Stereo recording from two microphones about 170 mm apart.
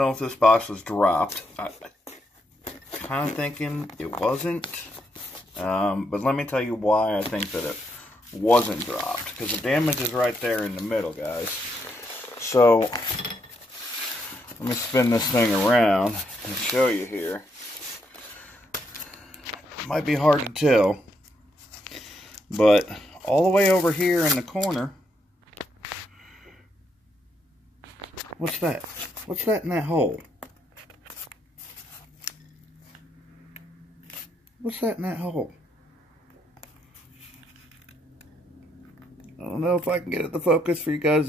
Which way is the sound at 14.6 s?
15° left (ahead or behind).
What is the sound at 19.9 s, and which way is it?
Speech, centre (ahead or behind).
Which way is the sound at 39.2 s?
Centre (ahead or behind).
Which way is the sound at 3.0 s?
5° left (ahead or behind).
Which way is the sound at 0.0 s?
5° left (ahead or behind).